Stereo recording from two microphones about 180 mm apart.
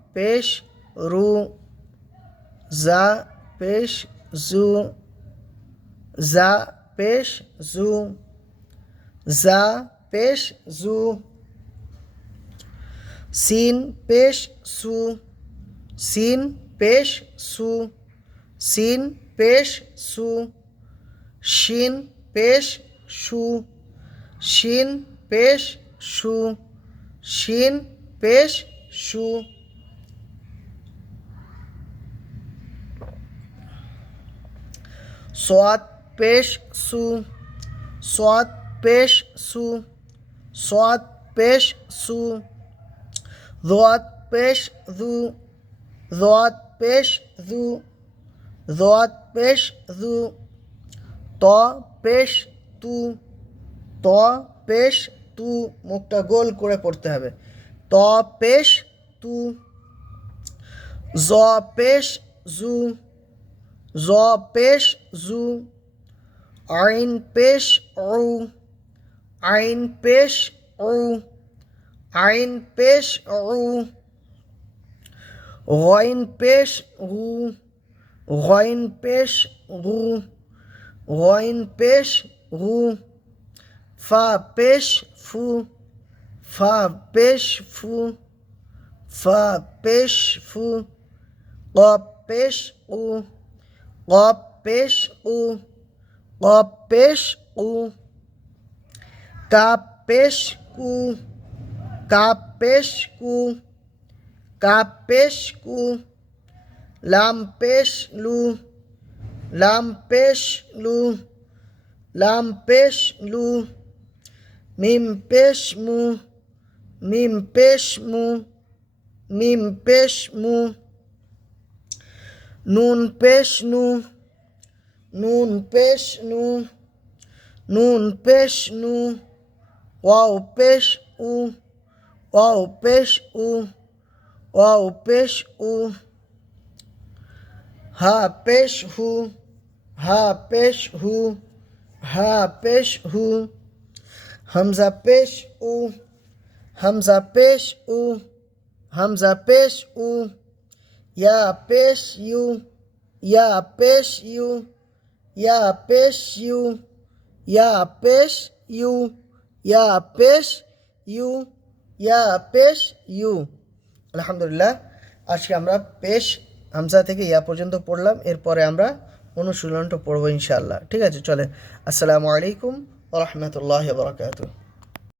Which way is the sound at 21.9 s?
Centre (ahead or behind).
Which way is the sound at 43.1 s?
Centre (ahead or behind).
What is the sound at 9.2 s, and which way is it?
Speech, 5° left (ahead or behind).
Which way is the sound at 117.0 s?
5° left (ahead or behind).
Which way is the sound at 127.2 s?
5° left (ahead or behind).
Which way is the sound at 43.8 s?
5° right (ahead or behind).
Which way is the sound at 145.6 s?
15° right (ahead or behind).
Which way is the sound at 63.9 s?
5° left (ahead or behind).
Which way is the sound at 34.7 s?
5° left (ahead or behind).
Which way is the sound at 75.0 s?
10° left (ahead or behind).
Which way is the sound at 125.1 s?
20° right (ahead or behind).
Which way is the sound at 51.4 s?
10° right (ahead or behind).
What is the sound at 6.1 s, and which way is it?
Speech, 10° left (ahead or behind).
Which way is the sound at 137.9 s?
5° left (ahead or behind).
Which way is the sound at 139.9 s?
10° left (ahead or behind).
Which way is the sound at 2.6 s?
Centre (ahead or behind).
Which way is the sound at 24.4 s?
Centre (ahead or behind).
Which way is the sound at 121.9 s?
Centre (ahead or behind).